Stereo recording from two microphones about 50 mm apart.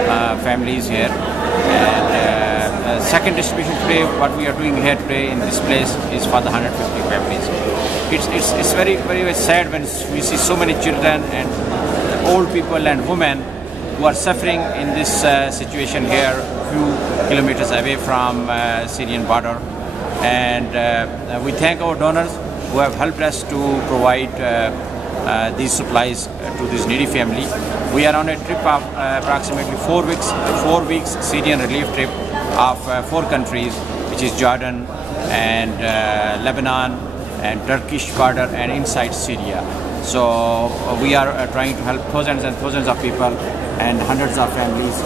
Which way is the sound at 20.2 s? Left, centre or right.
Centre.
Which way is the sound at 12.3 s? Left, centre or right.
Centre.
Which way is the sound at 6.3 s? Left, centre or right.
Centre.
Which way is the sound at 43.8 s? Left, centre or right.
Left.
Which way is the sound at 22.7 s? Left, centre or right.
Centre.